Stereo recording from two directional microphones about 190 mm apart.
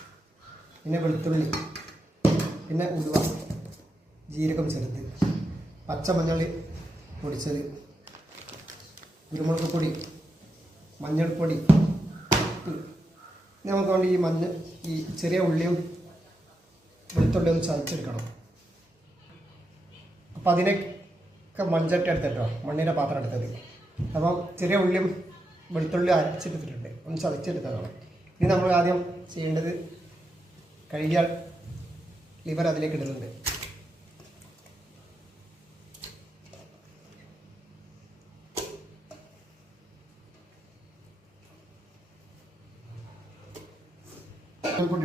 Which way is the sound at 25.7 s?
Centre (ahead or behind).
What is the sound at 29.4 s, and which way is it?
Speech, 20° right (ahead or behind).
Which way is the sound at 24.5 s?
10° right (ahead or behind).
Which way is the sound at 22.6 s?
10° right (ahead or behind).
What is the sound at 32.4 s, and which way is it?
Speech, centre (ahead or behind).